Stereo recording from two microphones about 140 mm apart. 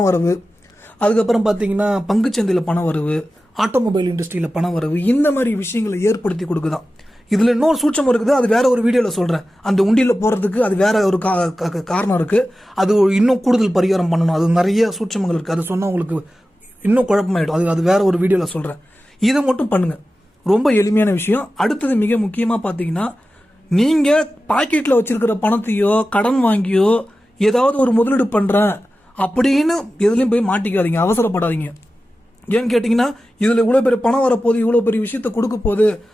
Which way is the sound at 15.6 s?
15° right (ahead or behind).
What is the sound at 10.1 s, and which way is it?
Speech, 20° left (ahead or behind).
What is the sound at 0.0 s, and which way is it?
Speech, 20° left (ahead or behind).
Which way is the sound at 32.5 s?
Centre (ahead or behind).